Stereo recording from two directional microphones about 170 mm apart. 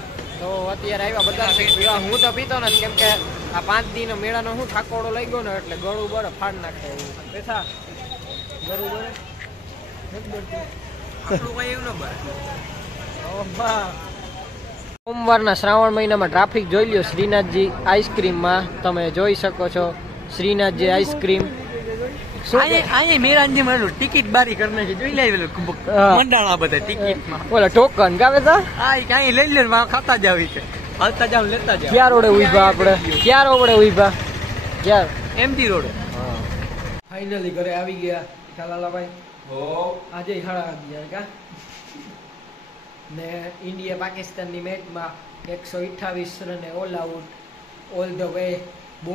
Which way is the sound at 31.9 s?
15° right (ahead or behind).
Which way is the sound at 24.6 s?
5° right (ahead or behind).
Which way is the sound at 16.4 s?
Centre (ahead or behind).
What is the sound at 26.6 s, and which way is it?
Speech, 15° right (ahead or behind).